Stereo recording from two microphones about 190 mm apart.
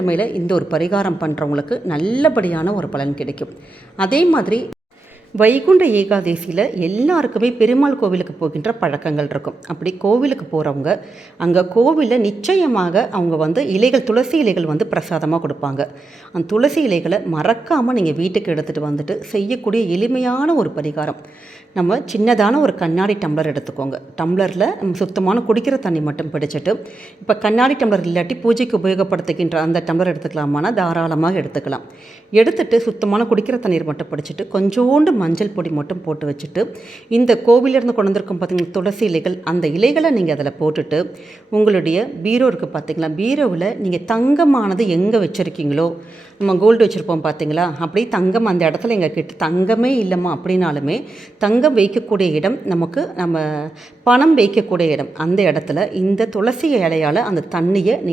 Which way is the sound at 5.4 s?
10° right (ahead or behind).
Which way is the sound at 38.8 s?
Centre (ahead or behind).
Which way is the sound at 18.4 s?
5° left (ahead or behind).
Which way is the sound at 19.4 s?
Centre (ahead or behind).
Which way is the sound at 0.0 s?
10° left (ahead or behind).